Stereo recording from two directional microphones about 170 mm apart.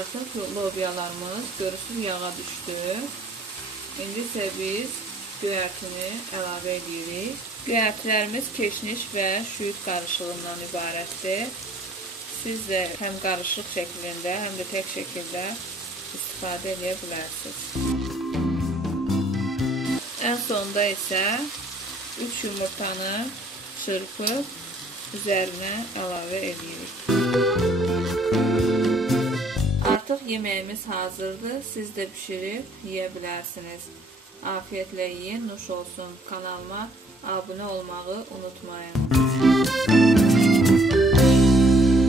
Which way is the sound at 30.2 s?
55° right (ahead or behind).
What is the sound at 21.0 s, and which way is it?
Frying, 45° left (ahead or behind).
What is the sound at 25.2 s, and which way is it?
Speech, 45° left (ahead or behind).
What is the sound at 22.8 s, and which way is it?
Speech, 50° left (ahead or behind).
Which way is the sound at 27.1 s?
Centre (ahead or behind).